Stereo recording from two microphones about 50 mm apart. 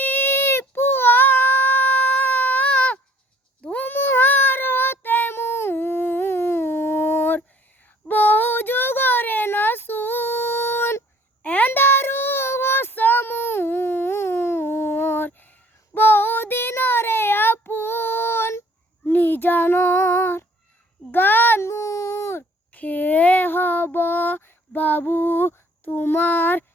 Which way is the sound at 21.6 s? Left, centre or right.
Left.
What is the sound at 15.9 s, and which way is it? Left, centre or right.
Child singing, left.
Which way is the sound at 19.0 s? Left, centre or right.
Left.